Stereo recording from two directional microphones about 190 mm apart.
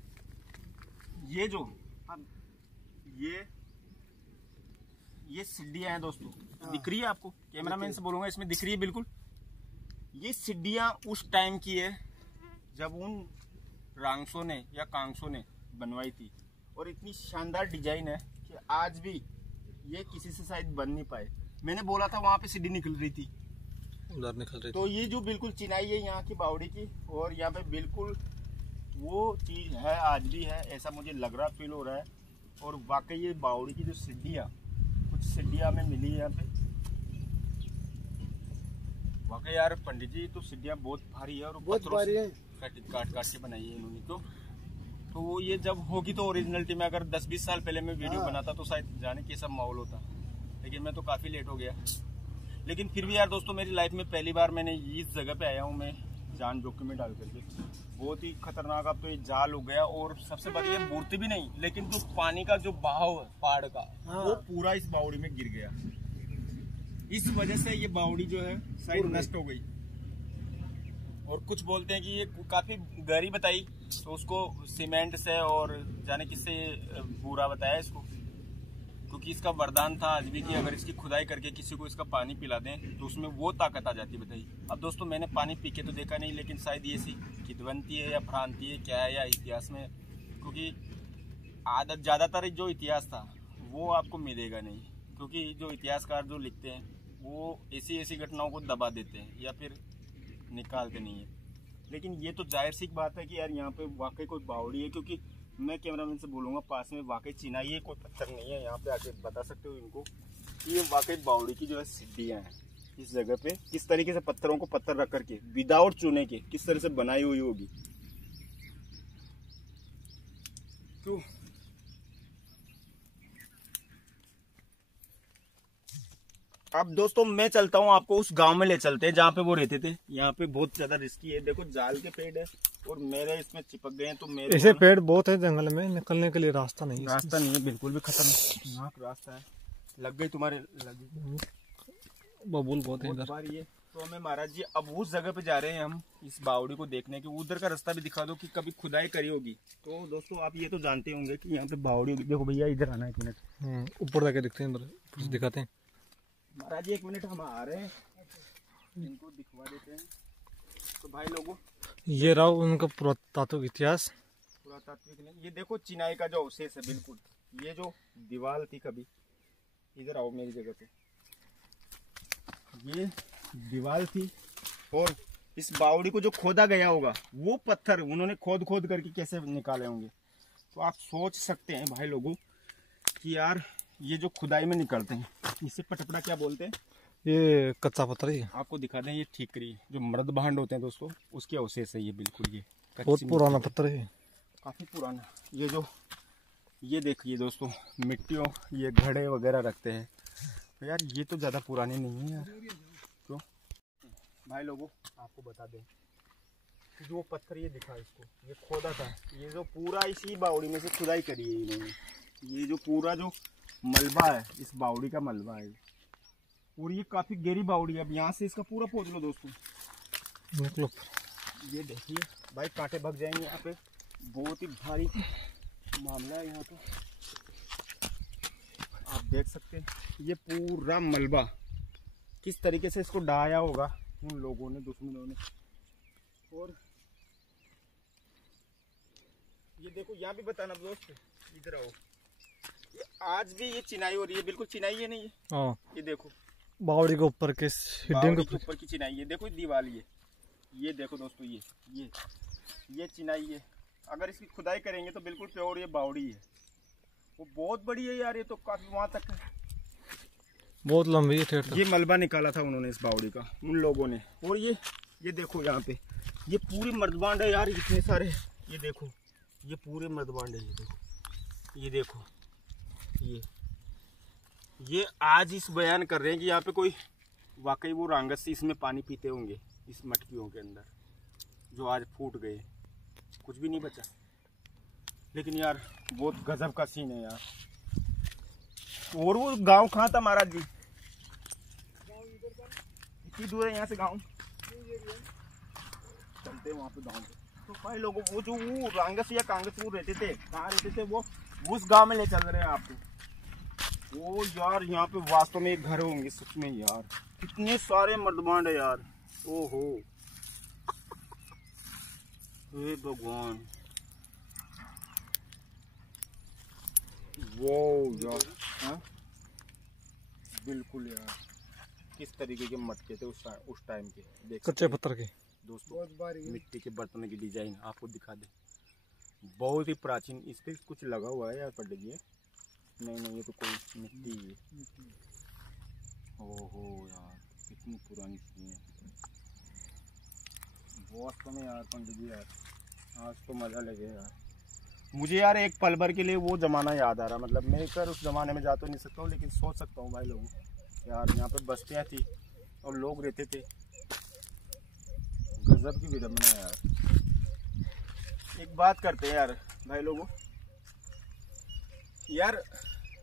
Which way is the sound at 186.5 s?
35° left (ahead or behind).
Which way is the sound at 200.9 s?
30° right (ahead or behind).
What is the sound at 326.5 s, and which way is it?
Speech, 10° right (ahead or behind).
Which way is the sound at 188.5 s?
35° right (ahead or behind).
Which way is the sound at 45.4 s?
5° left (ahead or behind).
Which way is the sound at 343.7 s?
25° right (ahead or behind).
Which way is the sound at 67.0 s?
55° right (ahead or behind).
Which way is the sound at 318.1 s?
20° right (ahead or behind).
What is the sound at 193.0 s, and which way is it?
Speech, 15° right (ahead or behind).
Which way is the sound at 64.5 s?
45° right (ahead or behind).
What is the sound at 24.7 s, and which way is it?
Speech, 30° left (ahead or behind).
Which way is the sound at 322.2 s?
5° right (ahead or behind).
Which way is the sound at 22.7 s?
25° left (ahead or behind).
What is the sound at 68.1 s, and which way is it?
Speech, 45° right (ahead or behind).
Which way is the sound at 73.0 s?
10° right (ahead or behind).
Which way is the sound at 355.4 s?
30° right (ahead or behind).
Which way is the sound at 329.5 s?
10° right (ahead or behind).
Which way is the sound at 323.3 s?
10° right (ahead or behind).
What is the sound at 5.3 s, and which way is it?
Speech, centre (ahead or behind).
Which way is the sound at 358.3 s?
10° right (ahead or behind).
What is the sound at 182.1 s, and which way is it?
Speech, 55° right (ahead or behind).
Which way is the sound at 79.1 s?
5° right (ahead or behind).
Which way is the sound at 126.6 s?
15° left (ahead or behind).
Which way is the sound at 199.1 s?
20° right (ahead or behind).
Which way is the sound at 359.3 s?
15° right (ahead or behind).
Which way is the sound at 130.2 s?
45° right (ahead or behind).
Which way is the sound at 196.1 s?
10° right (ahead or behind).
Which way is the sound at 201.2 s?
15° right (ahead or behind).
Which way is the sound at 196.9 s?
20° right (ahead or behind).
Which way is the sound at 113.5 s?
15° left (ahead or behind).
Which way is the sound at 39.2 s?
10° left (ahead or behind).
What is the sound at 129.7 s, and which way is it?
Speech, 20° right (ahead or behind).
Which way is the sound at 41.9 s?
25° right (ahead or behind).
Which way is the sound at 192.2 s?
Centre (ahead or behind).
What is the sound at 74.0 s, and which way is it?
Speech, 5° left (ahead or behind).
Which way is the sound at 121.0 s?
55° left (ahead or behind).